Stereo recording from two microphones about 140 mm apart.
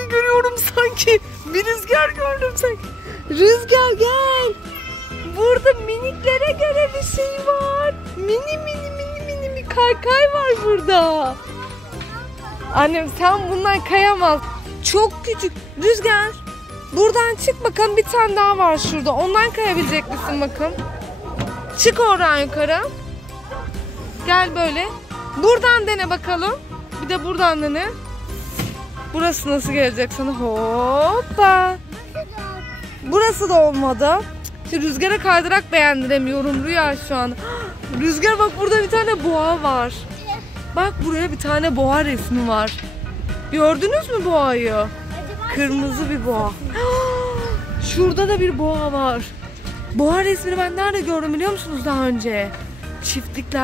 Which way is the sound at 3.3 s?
35° right (ahead or behind).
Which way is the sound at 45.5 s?
10° right (ahead or behind).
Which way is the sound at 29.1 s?
15° right (ahead or behind).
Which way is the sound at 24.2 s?
5° left (ahead or behind).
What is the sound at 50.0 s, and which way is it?
Speech, 10° right (ahead or behind).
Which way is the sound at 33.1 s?
15° right (ahead or behind).